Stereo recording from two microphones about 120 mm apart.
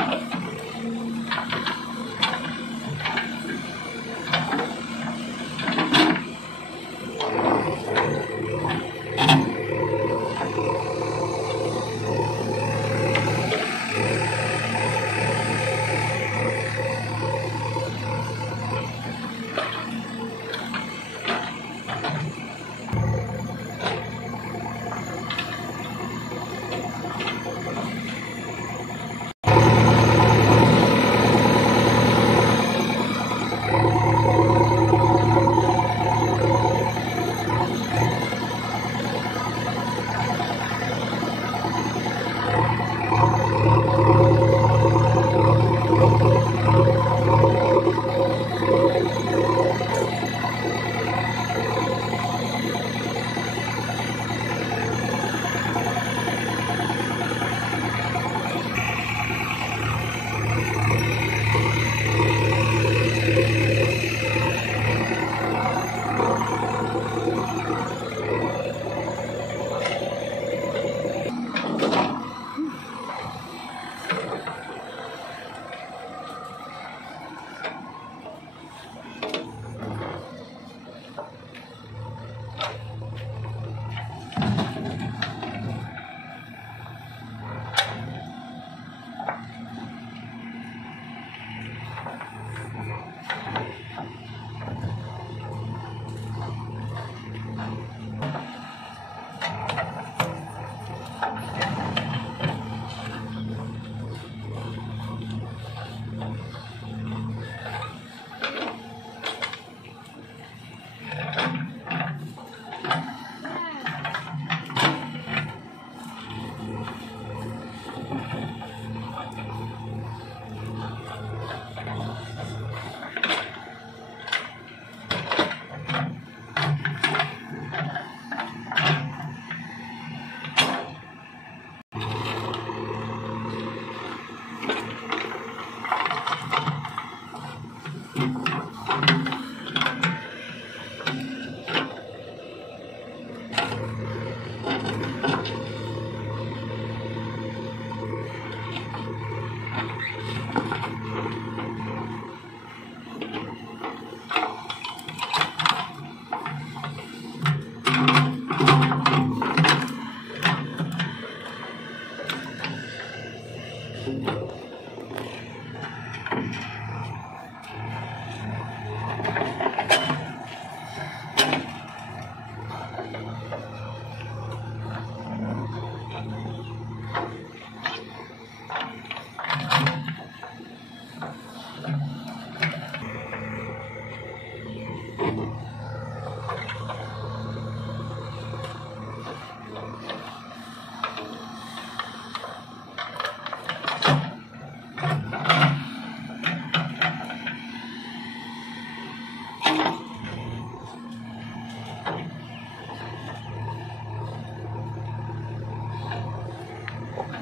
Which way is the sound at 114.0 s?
40° right (ahead or behind).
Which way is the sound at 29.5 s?
25° left (ahead or behind).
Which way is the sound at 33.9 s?
25° left (ahead or behind).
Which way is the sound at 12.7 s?
50° left (ahead or behind).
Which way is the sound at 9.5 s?
65° left (ahead or behind).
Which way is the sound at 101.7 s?
5° right (ahead or behind).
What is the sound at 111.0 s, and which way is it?
Roar, 40° right (ahead or behind).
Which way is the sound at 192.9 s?
40° right (ahead or behind).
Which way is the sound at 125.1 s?
40° right (ahead or behind).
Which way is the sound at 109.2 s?
40° right (ahead or behind).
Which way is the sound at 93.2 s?
35° right (ahead or behind).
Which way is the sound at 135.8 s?
Centre (ahead or behind).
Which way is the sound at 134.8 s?
Centre (ahead or behind).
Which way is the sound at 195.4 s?
60° right (ahead or behind).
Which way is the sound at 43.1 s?
25° left (ahead or behind).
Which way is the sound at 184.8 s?
60° left (ahead or behind).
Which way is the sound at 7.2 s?
50° left (ahead or behind).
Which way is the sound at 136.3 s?
Centre (ahead or behind).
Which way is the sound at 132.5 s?
Centre (ahead or behind).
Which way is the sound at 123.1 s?
50° right (ahead or behind).